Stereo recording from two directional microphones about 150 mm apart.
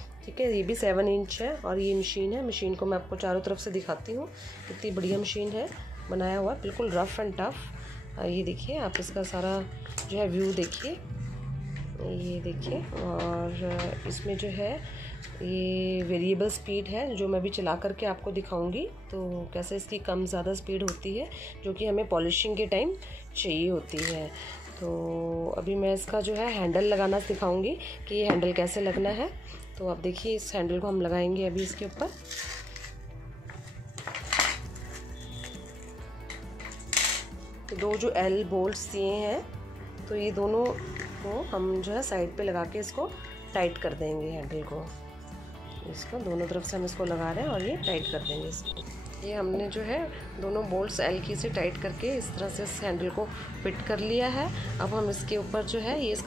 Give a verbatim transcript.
ठीक है। ये भी सेवन इंच है और ये मशीन है। मशीन को मैं आपको चारों तरफ से दिखाती हूँ, कितनी बढ़िया मशीन है, बनाया हुआ बिल्कुल रफ़ एंड टफ। ये देखिए आप इसका सारा जो है व्यू देखिए, ये देखिए। और इसमें जो है ये वेरिएबल स्पीड है, जो मैं भी चला करके आपको दिखाऊंगी तो कैसे इसकी कम ज़्यादा स्पीड होती है, जो कि हमें पॉलिशिंग के टाइम चाहिए होती है। तो अभी मैं इसका जो है हैंडल लगाना सिखाऊंगी कि ये हैंडल कैसे लगना है। तो आप देखिए इस हैंडल को हम लगाएंगे अभी इसके ऊपर। तो दो जो एल बोल्ट्स दिए हैं, तो ये दोनों को हम जो है साइड पे लगा के इसको टाइट कर देंगे हैंडल को। इसको दोनों तरफ से हम इसको लगा रहे हैं और ये टाइट कर देंगे इसको। ये हमने जो है दोनों बोल्ट्स एल की से टाइट करके इस तरह से इस हैंडल को फिट कर लिया है। अब हम इसके ऊपर जो है ये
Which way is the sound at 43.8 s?
15° right (ahead or behind).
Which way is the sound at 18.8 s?
15° right (ahead or behind).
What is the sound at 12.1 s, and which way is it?
Speech, 20° right (ahead or behind).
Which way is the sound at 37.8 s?
15° right (ahead or behind).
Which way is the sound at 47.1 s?
5° right (ahead or behind).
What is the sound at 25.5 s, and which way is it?
Speech, 15° right (ahead or behind).